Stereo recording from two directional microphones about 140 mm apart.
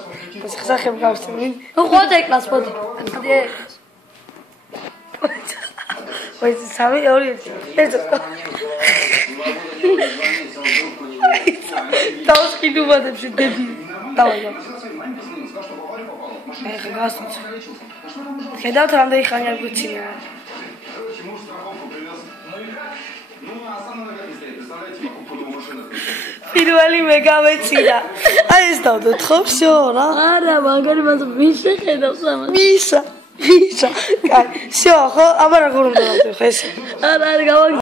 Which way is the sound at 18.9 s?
15° right (ahead or behind).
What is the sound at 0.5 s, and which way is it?
A woman's voice, 5° left (ahead or behind).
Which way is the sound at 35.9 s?
15° right (ahead or behind).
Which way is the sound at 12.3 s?
10° left (ahead or behind).